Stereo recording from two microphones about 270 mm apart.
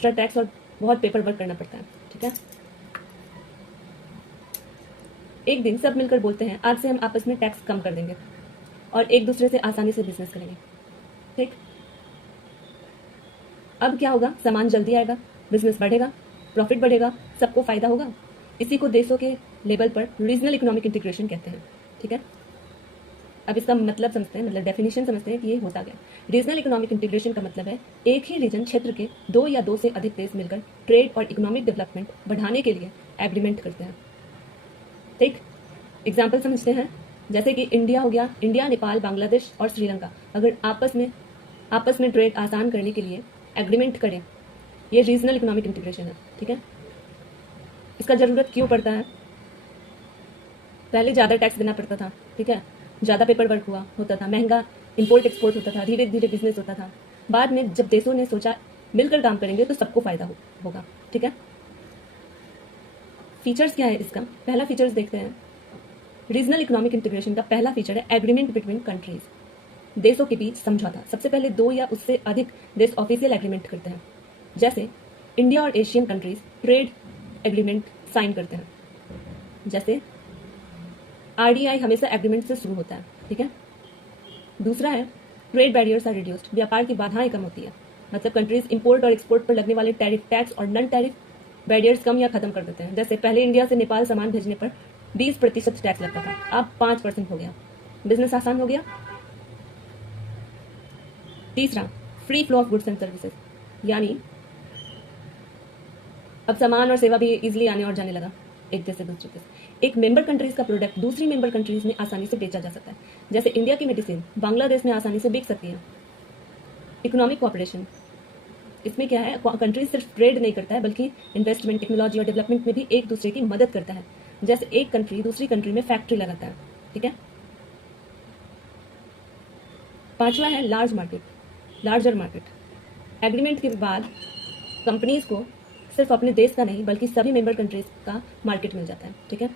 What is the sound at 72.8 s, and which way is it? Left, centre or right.
Speech, left.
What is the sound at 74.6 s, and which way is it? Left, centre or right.
Speech, left.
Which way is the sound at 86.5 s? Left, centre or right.
Left.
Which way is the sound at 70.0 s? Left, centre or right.
Left.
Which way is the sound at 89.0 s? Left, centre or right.
Left.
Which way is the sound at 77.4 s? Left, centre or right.
Left.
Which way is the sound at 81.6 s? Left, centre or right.
Left.